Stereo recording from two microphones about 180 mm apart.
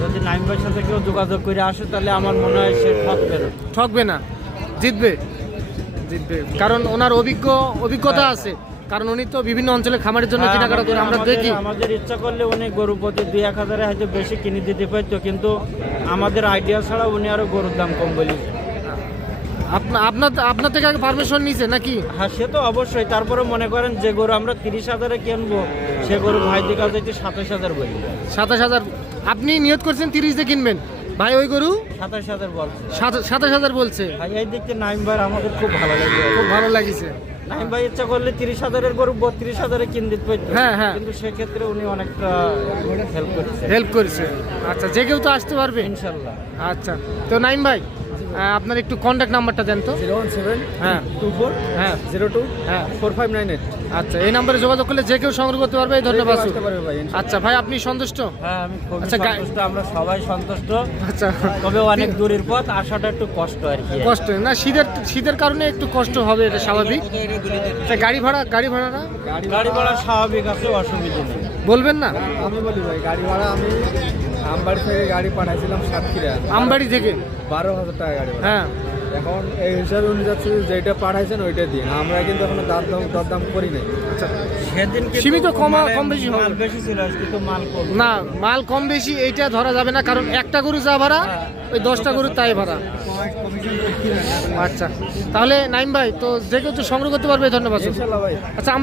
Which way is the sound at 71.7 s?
5° right (ahead or behind).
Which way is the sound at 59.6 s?
10° left (ahead or behind).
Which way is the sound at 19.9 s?
10° right (ahead or behind).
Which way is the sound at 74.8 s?
45° left (ahead or behind).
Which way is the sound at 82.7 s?
10° left (ahead or behind).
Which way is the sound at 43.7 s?
5° right (ahead or behind).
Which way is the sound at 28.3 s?
10° right (ahead or behind).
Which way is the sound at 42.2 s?
5° left (ahead or behind).